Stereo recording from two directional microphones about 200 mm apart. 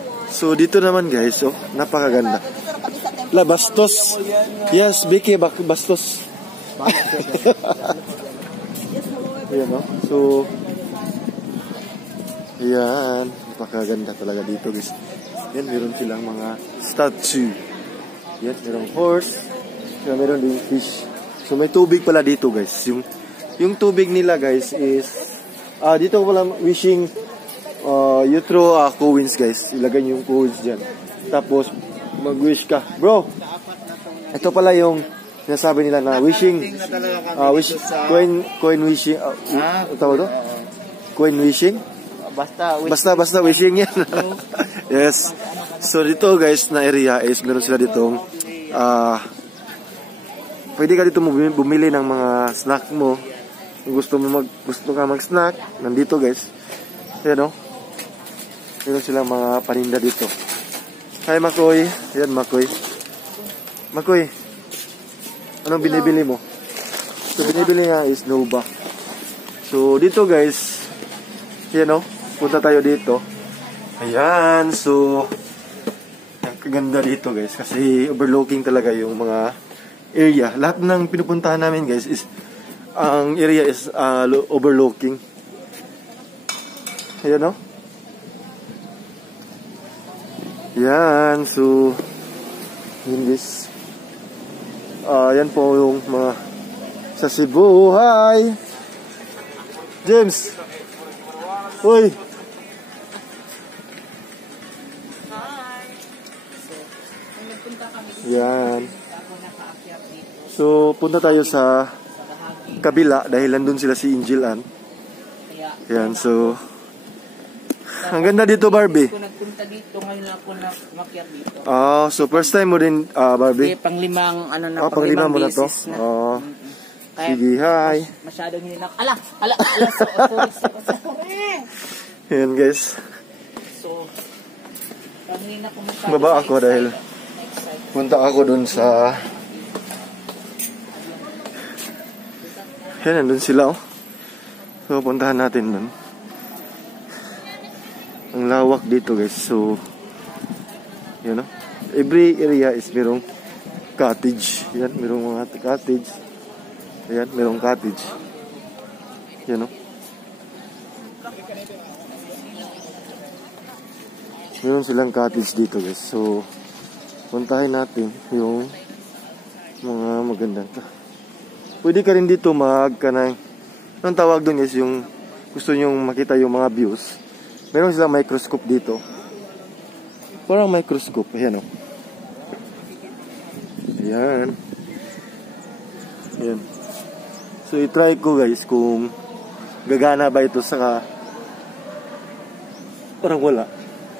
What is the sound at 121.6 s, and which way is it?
Speech, centre (ahead or behind).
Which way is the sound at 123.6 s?
45° right (ahead or behind).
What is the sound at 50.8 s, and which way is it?
A man's voice, 15° right (ahead or behind).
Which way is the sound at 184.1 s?
60° left (ahead or behind).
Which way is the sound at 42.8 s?
15° left (ahead or behind).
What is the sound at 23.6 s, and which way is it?
Speech, centre (ahead or behind).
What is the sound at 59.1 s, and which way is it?
Speech, 10° left (ahead or behind).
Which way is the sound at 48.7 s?
Centre (ahead or behind).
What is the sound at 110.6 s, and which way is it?
Speech, 25° left (ahead or behind).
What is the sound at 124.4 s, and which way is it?
A man's voice, 15° right (ahead or behind).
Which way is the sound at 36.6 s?
45° right (ahead or behind).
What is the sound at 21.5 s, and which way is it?
Speech, 15° left (ahead or behind).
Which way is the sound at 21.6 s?
15° left (ahead or behind).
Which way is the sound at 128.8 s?
20° right (ahead or behind).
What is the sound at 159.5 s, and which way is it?
Speech, 10° left (ahead or behind).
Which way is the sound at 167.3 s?
20° left (ahead or behind).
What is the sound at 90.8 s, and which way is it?
Speech, 10° left (ahead or behind).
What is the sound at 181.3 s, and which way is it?
Speech, 45° left (ahead or behind).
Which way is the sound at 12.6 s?
20° left (ahead or behind).